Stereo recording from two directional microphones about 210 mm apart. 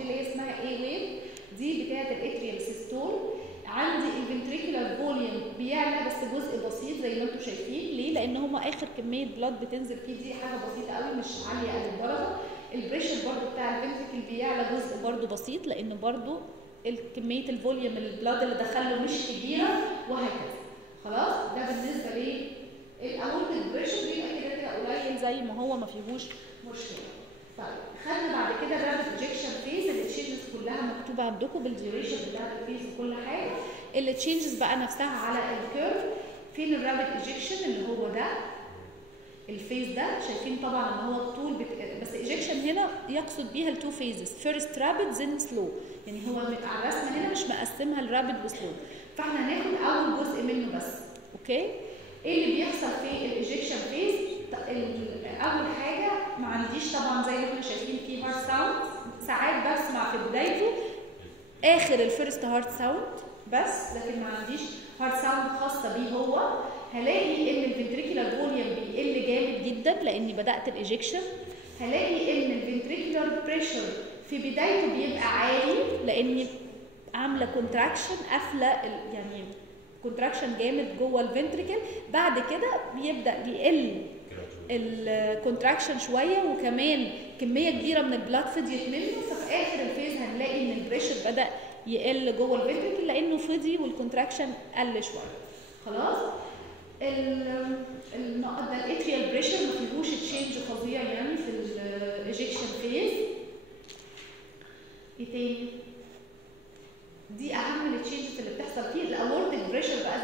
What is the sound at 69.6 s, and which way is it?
A woman's voice, 35° right (ahead or behind).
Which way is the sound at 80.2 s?
35° right (ahead or behind).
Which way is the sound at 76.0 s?
35° right (ahead or behind).